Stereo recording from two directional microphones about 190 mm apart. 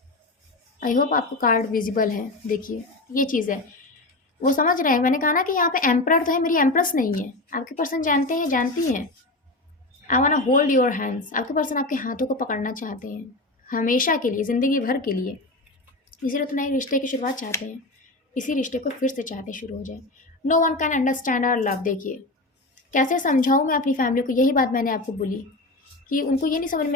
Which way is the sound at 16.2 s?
45° left (ahead or behind).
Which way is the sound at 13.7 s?
45° left (ahead or behind).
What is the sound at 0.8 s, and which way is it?
A woman's voice, 45° left (ahead or behind).